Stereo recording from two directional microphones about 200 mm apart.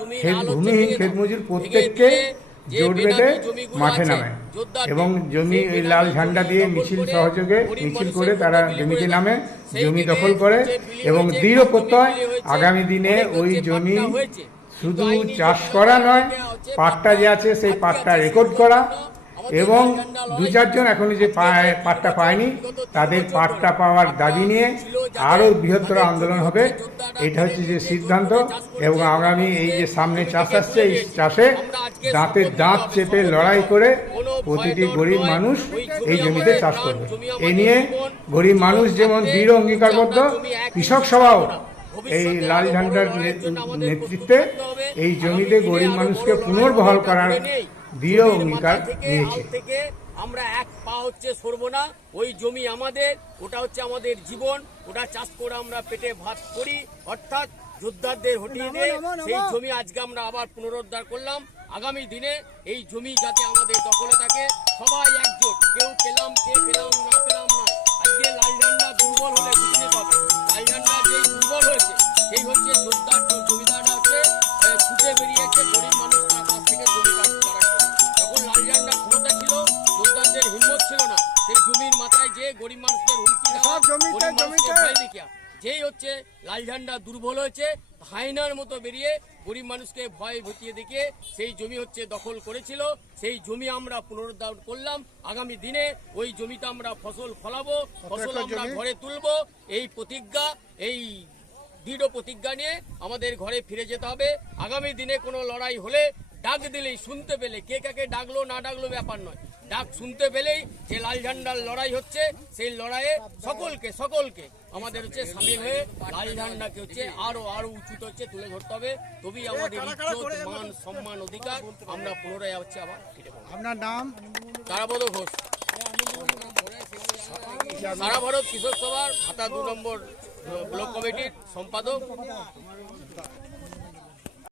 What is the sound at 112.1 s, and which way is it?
A man's voice, 5° right (ahead or behind).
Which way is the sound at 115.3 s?
10° left (ahead or behind).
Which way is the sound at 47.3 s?
15° right (ahead or behind).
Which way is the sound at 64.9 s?
Centre (ahead or behind).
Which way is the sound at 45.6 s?
10° right (ahead or behind).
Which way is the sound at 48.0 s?
10° left (ahead or behind).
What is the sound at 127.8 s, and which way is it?
A man's voice, centre (ahead or behind).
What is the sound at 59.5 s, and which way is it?
Speech, 10° right (ahead or behind).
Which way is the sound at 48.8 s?
15° right (ahead or behind).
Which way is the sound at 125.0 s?
25° right (ahead or behind).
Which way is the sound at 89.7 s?
5° right (ahead or behind).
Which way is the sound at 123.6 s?
Centre (ahead or behind).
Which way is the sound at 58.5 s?
15° left (ahead or behind).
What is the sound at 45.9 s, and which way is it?
Speech, 10° left (ahead or behind).